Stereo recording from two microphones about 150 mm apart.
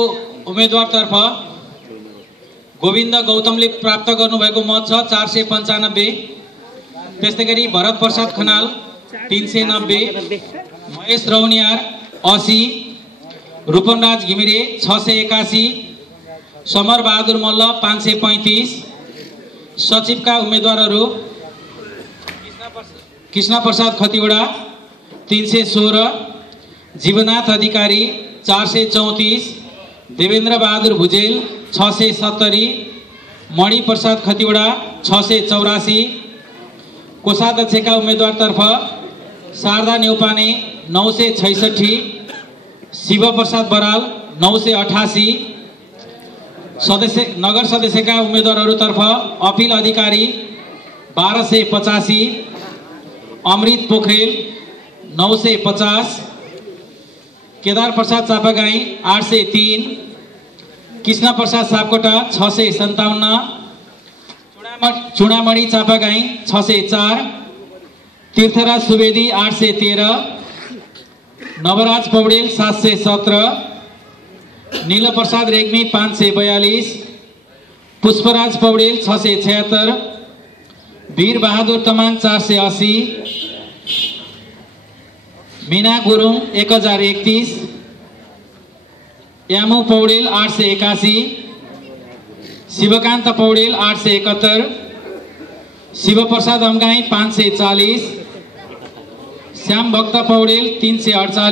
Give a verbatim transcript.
उम्मेदवार तर्फ गोविन्द गौतमले प्राप्त गर्नुभएको मत छ चार सय पन्चानब्बे। त्यस्तै गरी भरत प्रसाद खनाल तीन सय नब्बे, महेश रौनियार अस्सी, रूपनराज घिमिरे छ सय एकासी, समर बहादुर मल्ल पाँच सय पैंतीस। सचिवका उम्मेदवारहरू कृष्ण प्रसाद खतिवडा तीन सय सोह्र, जीवनाथ अधिकारी चार सय चौतीस, देवेन्द्र बहादुर भुजेल छ सय सत्तरी, मणि प्रसाद खतिवडा छ सय चौरासी। कोषाध्यक्षका उम्मेदवारतर्फ शारदा नेउपाने नौ सय छैसठी, शिव प्रसाद बराल नौ सय अठासी। सदस्य नगर सदस्यका उम्मेदवारहरूतर्फ अपिल अधिकारी बाह्र सय पचासी, अमृत पोखरेल नौ सय पचास, केदार प्रसाद चापागाई आठ सय तीन, कृष्ण प्रसाद सापकोटा छ सय सन्ताउन्न, चुडामणि चापागाई छ सय चार, तीर्थराज सुवेदी आठ सय तेह्र, नवराज पौडेल सात सय सत्र, नील प्रसाद रेग्मी पाँच सय बयालीस, पुष्पराज पौडेल छ सय छयत्तर, वीर बहादुर तमाङ चार सय अस्सी, मीना गुरुङ एक हजार एकतीस, यामु पौडेल आठ सय एकासी, शिवकान्त पौडेल आठ सय एकहत्तर, शिवप्रसाद अम्गाई पाँच सय चालीस, श्याम भक्त पौडेल तीन सय अडचालीस।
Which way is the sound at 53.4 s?
5° right (ahead or behind).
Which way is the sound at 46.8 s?
5° right (ahead or behind).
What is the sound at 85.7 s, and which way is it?
A man's voice, 10° right (ahead or behind).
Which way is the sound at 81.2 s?
5° right (ahead or behind).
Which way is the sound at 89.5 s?
10° right (ahead or behind).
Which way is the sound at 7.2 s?
5° right (ahead or behind).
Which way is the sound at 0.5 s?
5° right (ahead or behind).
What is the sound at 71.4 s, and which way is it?
A man's voice, 10° right (ahead or behind).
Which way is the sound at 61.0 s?
5° right (ahead or behind).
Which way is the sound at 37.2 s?
10° right (ahead or behind).